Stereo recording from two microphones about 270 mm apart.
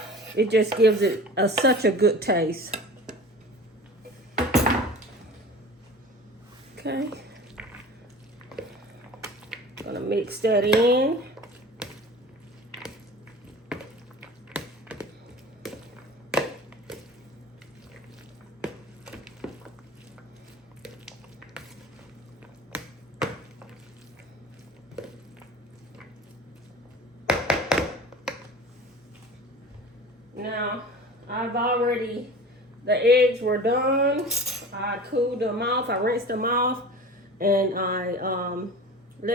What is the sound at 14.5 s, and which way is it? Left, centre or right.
Tap, centre.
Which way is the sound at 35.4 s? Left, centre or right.
Right.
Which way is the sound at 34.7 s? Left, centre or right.
Right.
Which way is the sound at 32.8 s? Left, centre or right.
Right.